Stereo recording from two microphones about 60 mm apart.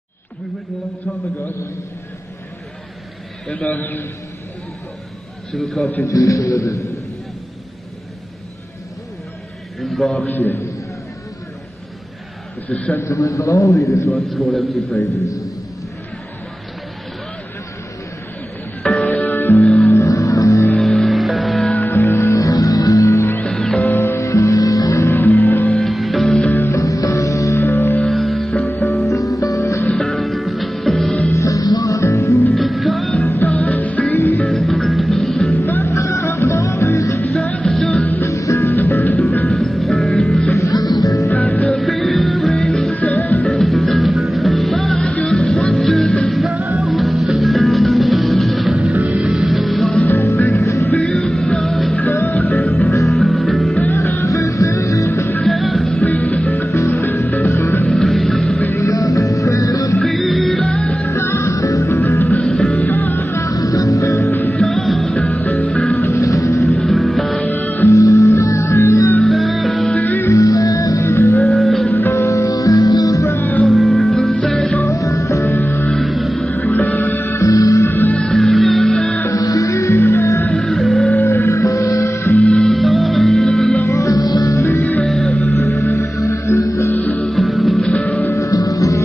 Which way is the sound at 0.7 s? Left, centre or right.
Centre.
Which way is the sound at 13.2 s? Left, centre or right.
Left.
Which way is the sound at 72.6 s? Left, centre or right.
Left.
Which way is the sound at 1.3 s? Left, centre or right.
Left.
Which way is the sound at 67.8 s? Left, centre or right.
Left.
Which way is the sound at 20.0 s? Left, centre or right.
Left.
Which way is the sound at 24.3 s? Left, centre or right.
Left.